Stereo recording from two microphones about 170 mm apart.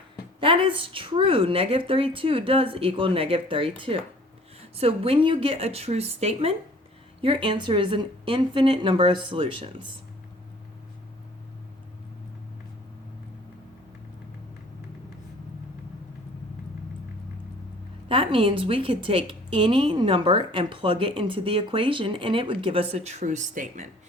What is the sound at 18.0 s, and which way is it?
A woman's voice, 30° right (ahead or behind).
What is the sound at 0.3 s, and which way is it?
A woman's voice, 30° right (ahead or behind).